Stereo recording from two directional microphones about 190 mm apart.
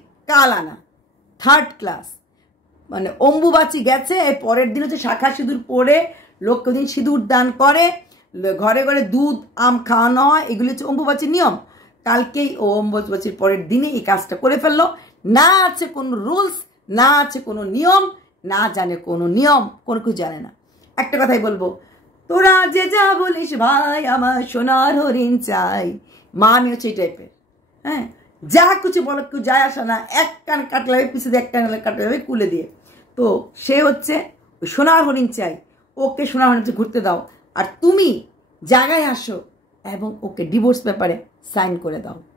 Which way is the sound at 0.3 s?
20° left (ahead or behind).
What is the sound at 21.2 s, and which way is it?
A woman's voice, 15° left (ahead or behind).